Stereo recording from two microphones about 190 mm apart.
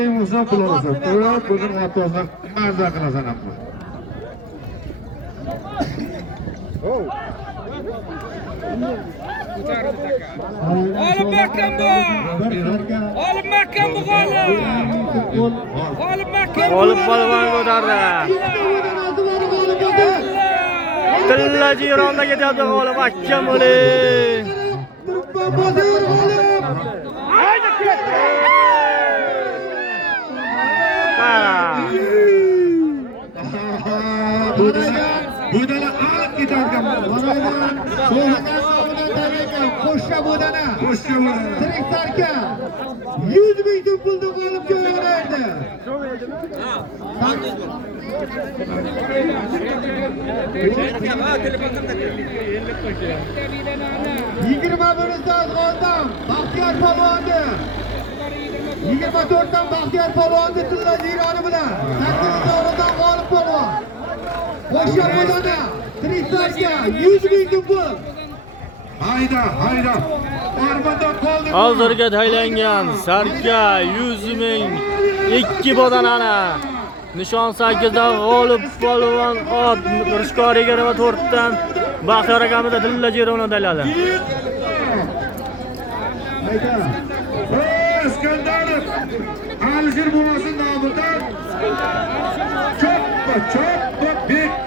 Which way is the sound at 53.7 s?
80° left.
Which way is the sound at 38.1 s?
90° left.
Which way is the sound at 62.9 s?
90° left.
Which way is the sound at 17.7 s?
5° left (ahead or behind).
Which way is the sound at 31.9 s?
90° left.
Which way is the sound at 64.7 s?
80° left.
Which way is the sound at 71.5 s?
25° left (ahead or behind).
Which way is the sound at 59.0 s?
90° left.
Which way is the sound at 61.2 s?
90° left.